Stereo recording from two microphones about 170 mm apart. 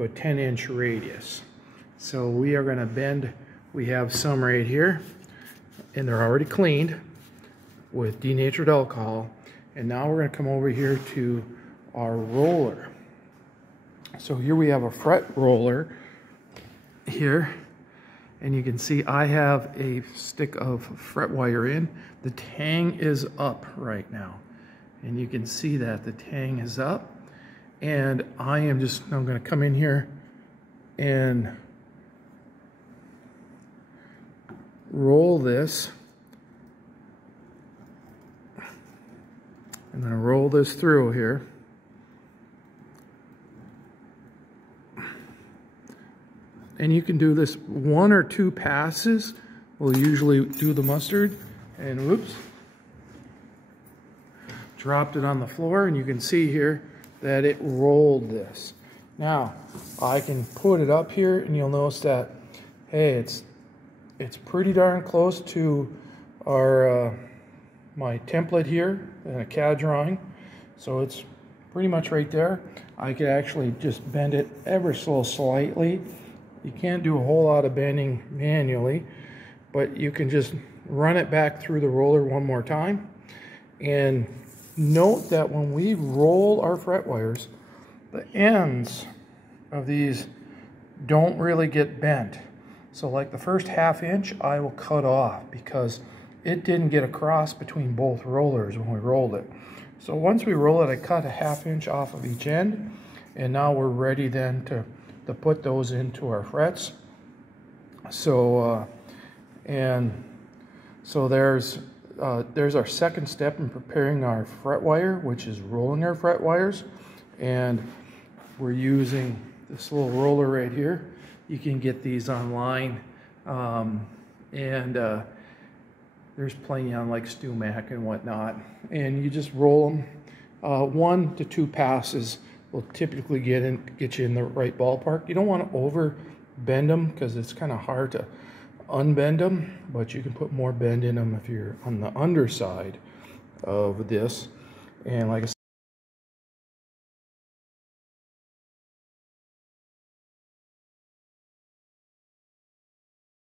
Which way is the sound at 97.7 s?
Centre (ahead or behind).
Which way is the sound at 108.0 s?
5° right (ahead or behind).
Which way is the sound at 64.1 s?
20° left (ahead or behind).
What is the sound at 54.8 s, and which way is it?
Speech, 20° left (ahead or behind).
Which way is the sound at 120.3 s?
5° right (ahead or behind).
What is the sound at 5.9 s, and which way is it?
Speech, 10° left (ahead or behind).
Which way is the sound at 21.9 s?
Centre (ahead or behind).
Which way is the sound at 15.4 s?
35° left (ahead or behind).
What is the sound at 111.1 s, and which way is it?
Speech, 10° right (ahead or behind).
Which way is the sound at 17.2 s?
5° left (ahead or behind).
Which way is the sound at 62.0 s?
25° left (ahead or behind).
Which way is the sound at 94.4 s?
Centre (ahead or behind).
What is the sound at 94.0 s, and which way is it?
Speech, 15° left (ahead or behind).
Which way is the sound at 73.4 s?
15° left (ahead or behind).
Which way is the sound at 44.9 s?
20° left (ahead or behind).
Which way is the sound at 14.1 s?
10° left (ahead or behind).